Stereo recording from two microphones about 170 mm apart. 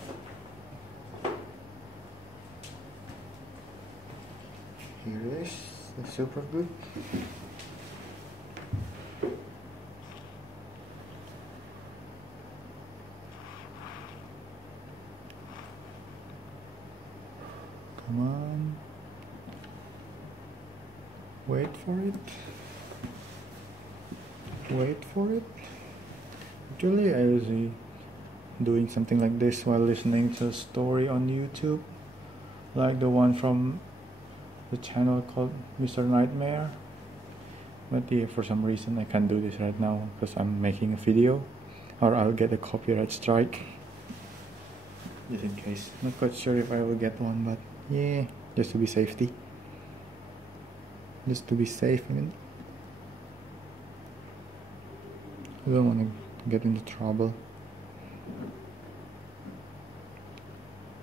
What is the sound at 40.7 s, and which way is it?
Speech, 40° right (ahead or behind).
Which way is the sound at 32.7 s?
30° right (ahead or behind).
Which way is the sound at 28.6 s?
45° right (ahead or behind).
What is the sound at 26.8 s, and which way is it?
Speech, 45° right (ahead or behind).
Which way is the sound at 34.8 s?
25° right (ahead or behind).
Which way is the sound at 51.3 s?
45° right (ahead or behind).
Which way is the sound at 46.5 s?
50° right (ahead or behind).